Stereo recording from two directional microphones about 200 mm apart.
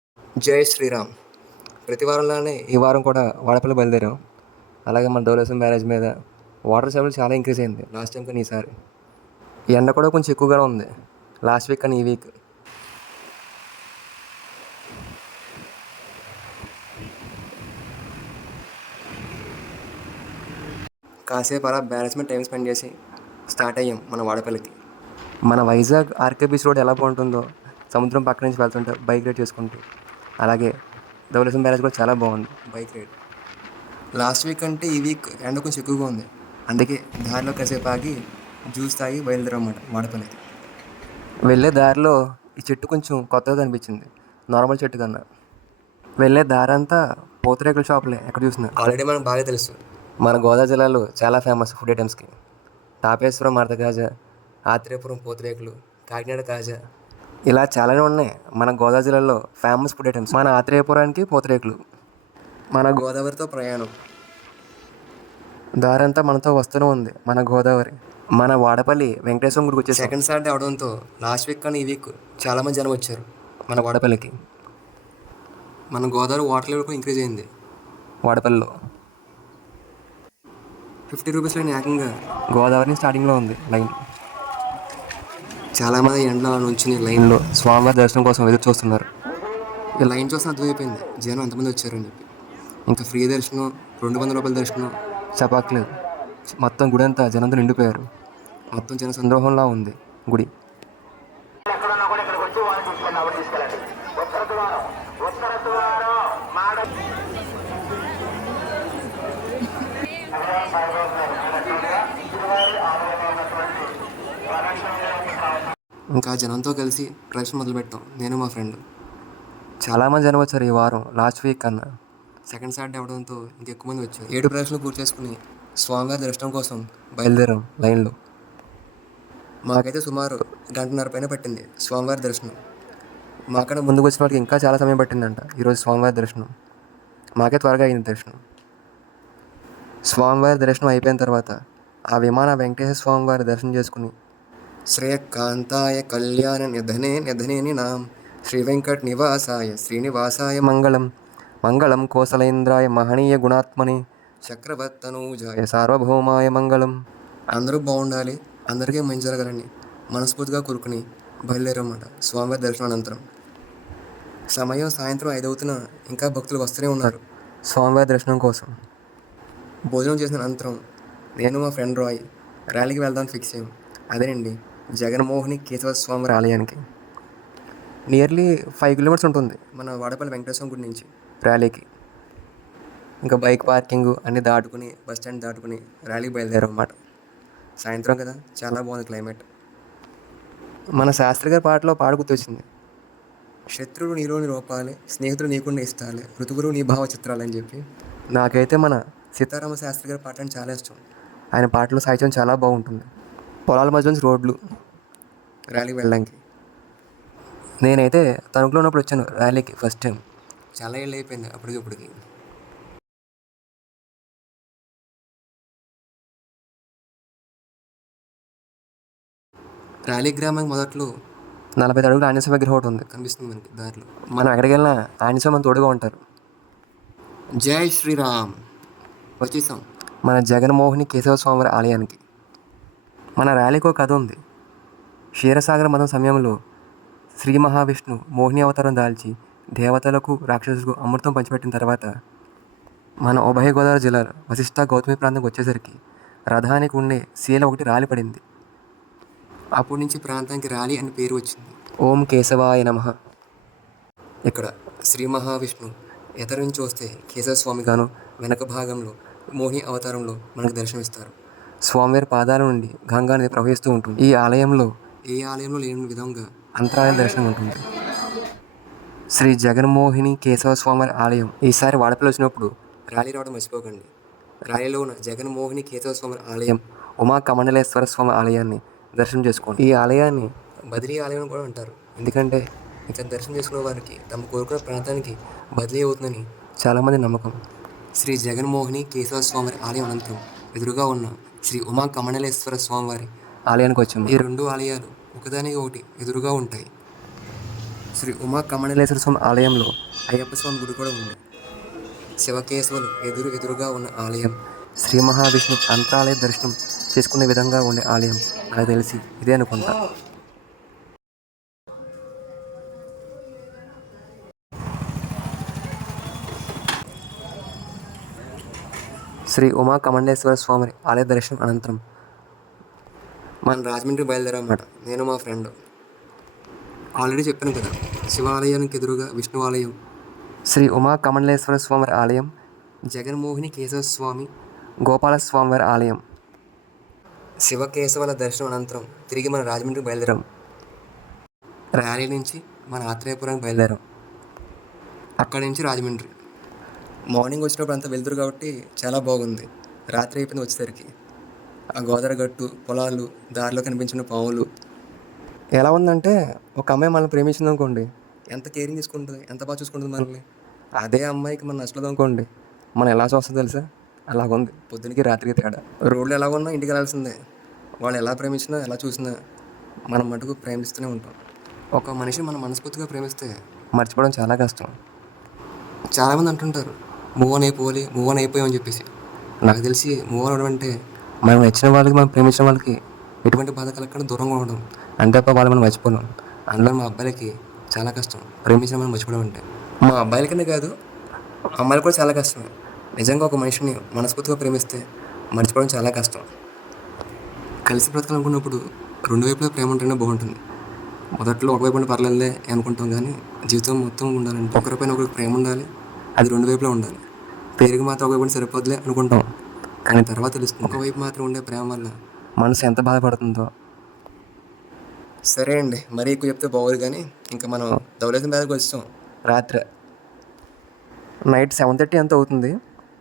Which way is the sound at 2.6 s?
50° right (ahead or behind).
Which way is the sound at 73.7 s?
50° right (ahead or behind).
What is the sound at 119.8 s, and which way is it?
Speech, 50° right (ahead or behind).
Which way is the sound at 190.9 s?
50° right (ahead or behind).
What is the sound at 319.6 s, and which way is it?
Speech, 50° right (ahead or behind).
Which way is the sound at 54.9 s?
Centre (ahead or behind).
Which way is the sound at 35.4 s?
Centre (ahead or behind).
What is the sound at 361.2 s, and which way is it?
Speech, centre (ahead or behind).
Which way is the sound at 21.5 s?
Centre (ahead or behind).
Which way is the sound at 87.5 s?
55° right (ahead or behind).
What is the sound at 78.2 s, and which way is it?
Speech, 50° right (ahead or behind).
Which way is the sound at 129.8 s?
Centre (ahead or behind).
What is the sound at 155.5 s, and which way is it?
Speech, 55° right (ahead or behind).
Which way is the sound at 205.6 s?
55° right (ahead or behind).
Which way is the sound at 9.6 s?
50° right (ahead or behind).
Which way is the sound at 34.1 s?
Centre (ahead or behind).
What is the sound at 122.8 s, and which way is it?
A man's voice, centre (ahead or behind).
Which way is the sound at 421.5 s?
50° right (ahead or behind).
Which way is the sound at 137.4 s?
50° right (ahead or behind).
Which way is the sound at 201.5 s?
50° right (ahead or behind).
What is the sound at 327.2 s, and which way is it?
A man's voice, centre (ahead or behind).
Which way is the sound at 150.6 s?
50° right (ahead or behind).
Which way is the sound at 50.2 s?
50° right (ahead or behind).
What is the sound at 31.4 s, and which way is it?
Speech, 50° right (ahead or behind).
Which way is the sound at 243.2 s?
50° right (ahead or behind).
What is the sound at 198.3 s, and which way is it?
Speech, 55° right (ahead or behind).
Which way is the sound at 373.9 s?
50° right (ahead or behind).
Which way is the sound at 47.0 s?
50° right (ahead or behind).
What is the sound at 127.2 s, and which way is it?
Speech, 55° right (ahead or behind).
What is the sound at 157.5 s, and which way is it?
A man's voice, centre (ahead or behind).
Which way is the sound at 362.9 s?
50° right (ahead or behind).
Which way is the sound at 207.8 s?
60° right (ahead or behind).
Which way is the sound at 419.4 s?
50° right (ahead or behind).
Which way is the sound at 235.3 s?
55° right (ahead or behind).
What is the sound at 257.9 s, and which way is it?
A man's voice, 55° right (ahead or behind).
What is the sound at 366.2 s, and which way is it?
Speech, centre (ahead or behind).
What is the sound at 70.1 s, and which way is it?
A man's voice, centre (ahead or behind).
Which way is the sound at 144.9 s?
Centre (ahead or behind).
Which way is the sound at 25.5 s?
50° right (ahead or behind).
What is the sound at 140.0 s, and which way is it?
Speech, 55° right (ahead or behind).